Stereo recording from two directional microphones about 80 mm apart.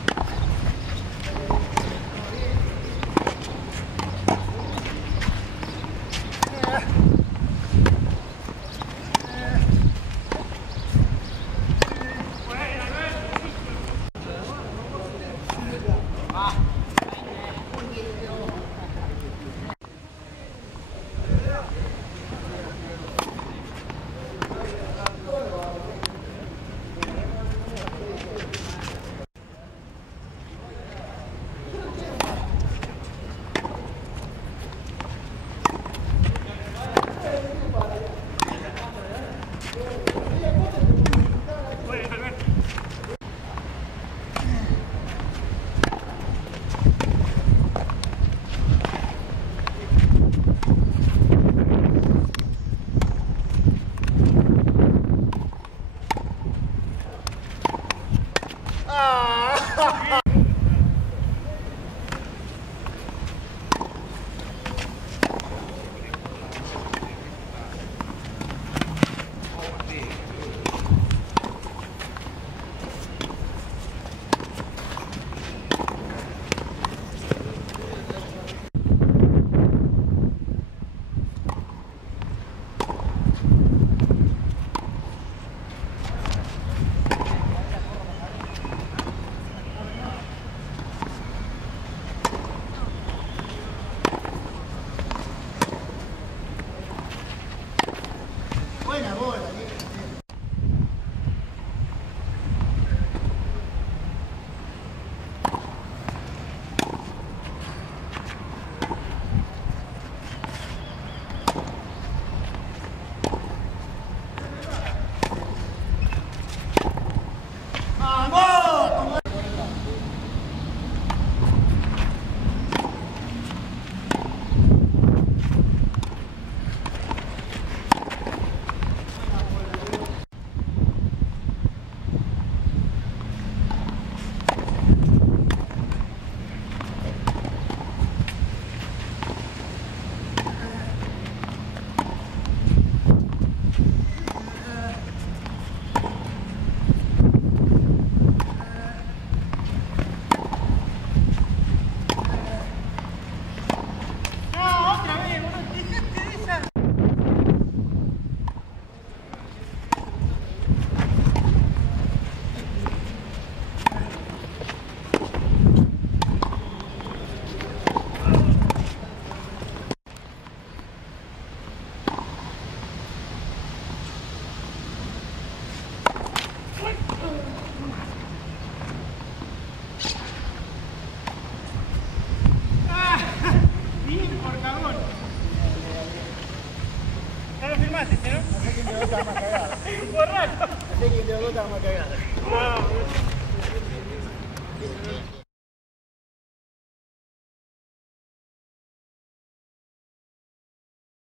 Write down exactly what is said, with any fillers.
Borracho. Así que te gusta más cagada.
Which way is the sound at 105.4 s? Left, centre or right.
Centre.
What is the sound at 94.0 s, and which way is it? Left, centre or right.
Fireworks, centre.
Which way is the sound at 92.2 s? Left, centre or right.
Centre.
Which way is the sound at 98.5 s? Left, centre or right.
Centre.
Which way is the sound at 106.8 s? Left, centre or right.
Centre.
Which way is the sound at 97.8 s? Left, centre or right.
Centre.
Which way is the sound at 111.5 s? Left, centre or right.
Centre.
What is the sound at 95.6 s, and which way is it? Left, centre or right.
Chop, centre.